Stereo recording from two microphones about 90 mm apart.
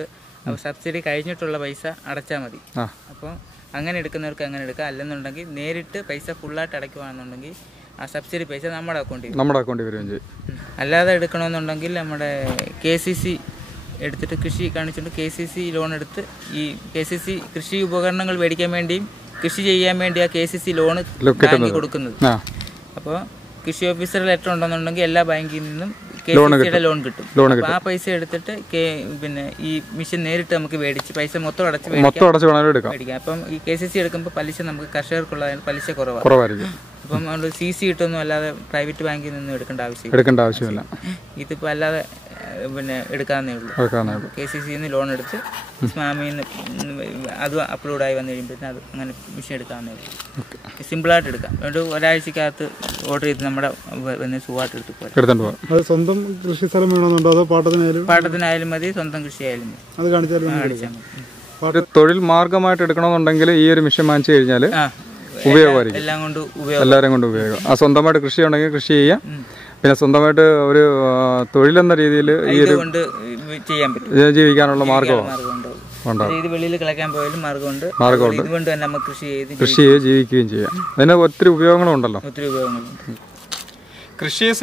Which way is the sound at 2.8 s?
15° left (ahead or behind).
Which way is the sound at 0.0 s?
5° right (ahead or behind).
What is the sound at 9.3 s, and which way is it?
A man's voice, 10° left (ahead or behind).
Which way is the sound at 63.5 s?
15° left (ahead or behind).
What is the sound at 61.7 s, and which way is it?
Speech, 10° left (ahead or behind).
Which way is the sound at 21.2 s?
10° left (ahead or behind).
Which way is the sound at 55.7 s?
70° right (ahead or behind).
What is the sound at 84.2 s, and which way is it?
Speech, 5° right (ahead or behind).